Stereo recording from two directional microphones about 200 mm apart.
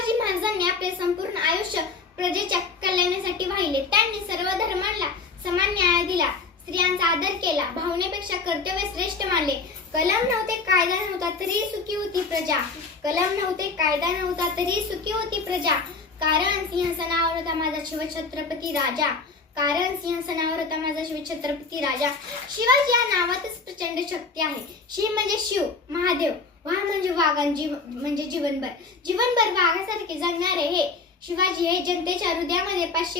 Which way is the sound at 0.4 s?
25° right (ahead or behind).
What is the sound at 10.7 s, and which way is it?
A child's voice, 20° right (ahead or behind).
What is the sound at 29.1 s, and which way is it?
A woman's voice, 20° right (ahead or behind).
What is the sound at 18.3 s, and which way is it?
A woman's voice, 20° right (ahead or behind).